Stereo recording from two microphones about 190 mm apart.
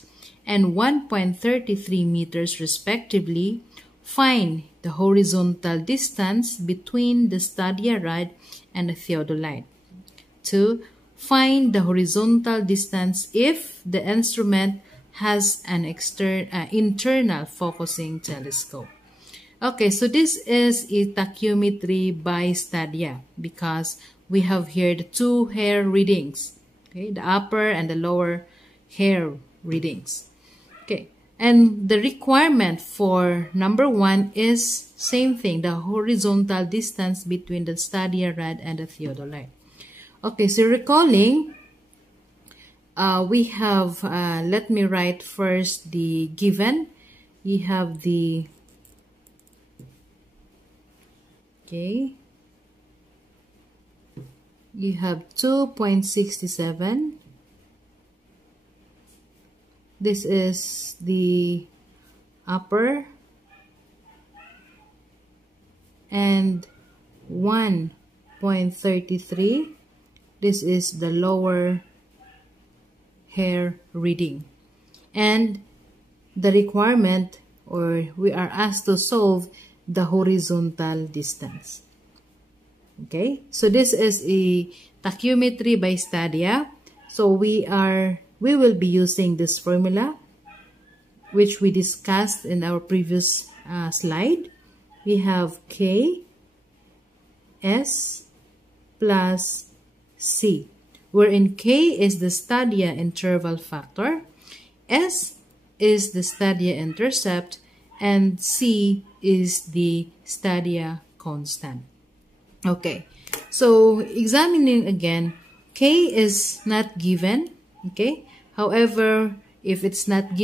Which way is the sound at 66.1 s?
15° right (ahead or behind).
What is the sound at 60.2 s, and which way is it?
Speech, 15° right (ahead or behind).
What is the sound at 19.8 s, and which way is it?
A woman's voice, centre (ahead or behind).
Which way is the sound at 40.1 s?
15° right (ahead or behind).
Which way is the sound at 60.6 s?
15° right (ahead or behind).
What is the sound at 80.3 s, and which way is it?
Speech, 15° right (ahead or behind).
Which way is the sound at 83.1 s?
15° right (ahead or behind).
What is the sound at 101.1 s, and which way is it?
A woman's voice, 5° right (ahead or behind).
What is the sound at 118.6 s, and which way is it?
A woman's voice, 5° right (ahead or behind).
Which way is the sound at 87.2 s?
15° right (ahead or behind).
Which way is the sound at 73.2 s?
15° right (ahead or behind).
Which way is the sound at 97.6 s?
10° right (ahead or behind).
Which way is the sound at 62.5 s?
15° right (ahead or behind).